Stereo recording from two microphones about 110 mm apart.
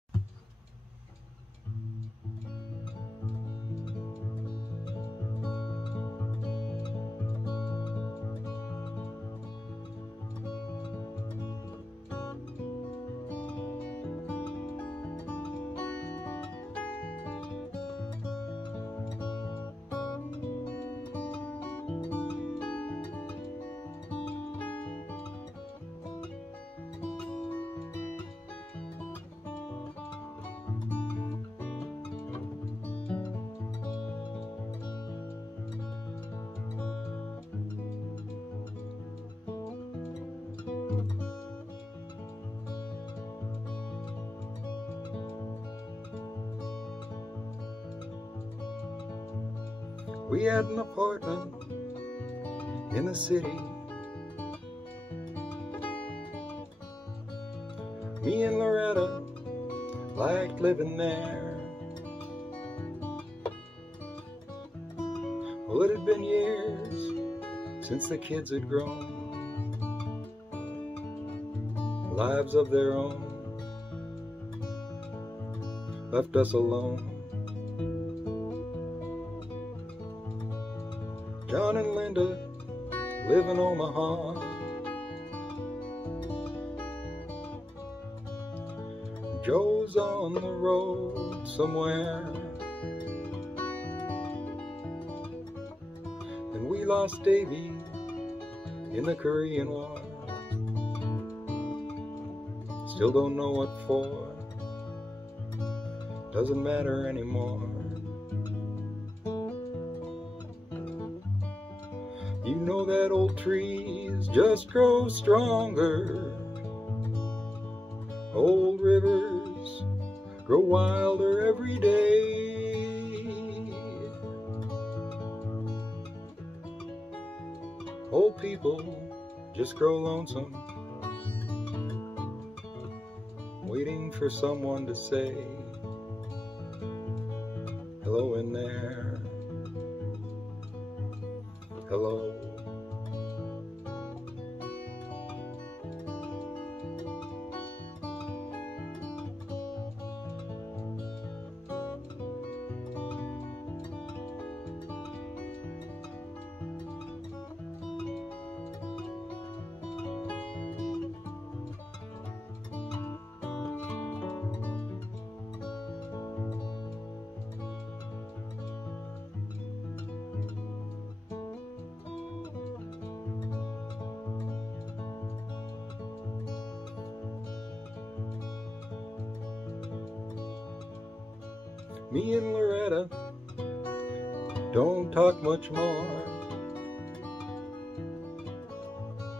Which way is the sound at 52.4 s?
15° left (ahead or behind).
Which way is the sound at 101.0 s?
30° left (ahead or behind).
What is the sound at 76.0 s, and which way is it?
Speech, 10° right (ahead or behind).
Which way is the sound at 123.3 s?
55° left (ahead or behind).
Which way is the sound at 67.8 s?
15° right (ahead or behind).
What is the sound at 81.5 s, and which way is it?
Speech, 15° right (ahead or behind).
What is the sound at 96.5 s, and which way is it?
Speech, 10° right (ahead or behind).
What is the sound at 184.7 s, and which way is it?
Music, 15° right (ahead or behind).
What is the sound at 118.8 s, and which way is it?
Music, 10° right (ahead or behind).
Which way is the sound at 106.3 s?
15° right (ahead or behind).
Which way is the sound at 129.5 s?
10° right (ahead or behind).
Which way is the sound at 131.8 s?
20° left (ahead or behind).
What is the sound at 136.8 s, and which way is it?
Music, 35° left (ahead or behind).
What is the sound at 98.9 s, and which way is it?
Music, 10° right (ahead or behind).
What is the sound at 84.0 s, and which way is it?
Speech, 5° right (ahead or behind).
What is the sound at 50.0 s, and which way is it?
Speech, 5° right (ahead or behind).